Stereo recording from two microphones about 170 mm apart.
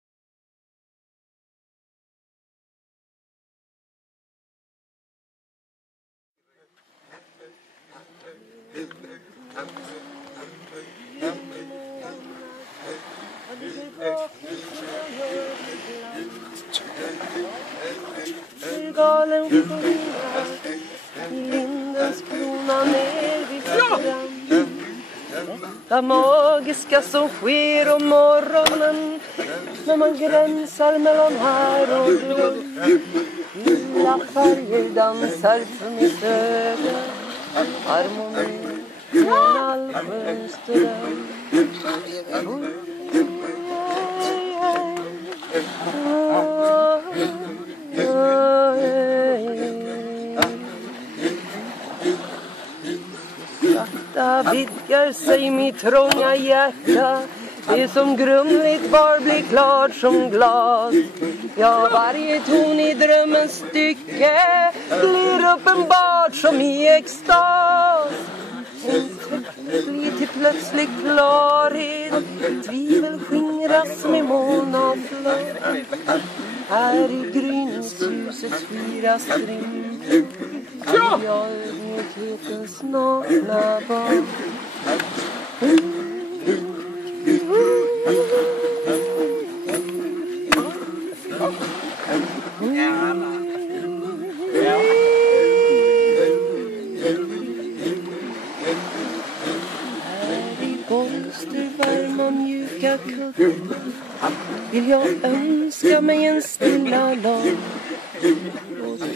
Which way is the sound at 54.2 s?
10° right (ahead or behind).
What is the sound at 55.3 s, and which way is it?
Speech, 10° right (ahead or behind).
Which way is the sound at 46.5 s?
15° right (ahead or behind).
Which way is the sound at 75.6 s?
25° left (ahead or behind).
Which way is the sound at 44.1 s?
Centre (ahead or behind).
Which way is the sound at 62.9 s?
40° right (ahead or behind).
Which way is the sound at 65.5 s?
20° right (ahead or behind).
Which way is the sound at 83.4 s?
20° right (ahead or behind).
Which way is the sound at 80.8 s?
5° left (ahead or behind).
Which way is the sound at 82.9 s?
20° right (ahead or behind).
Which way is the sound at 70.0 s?
20° right (ahead or behind).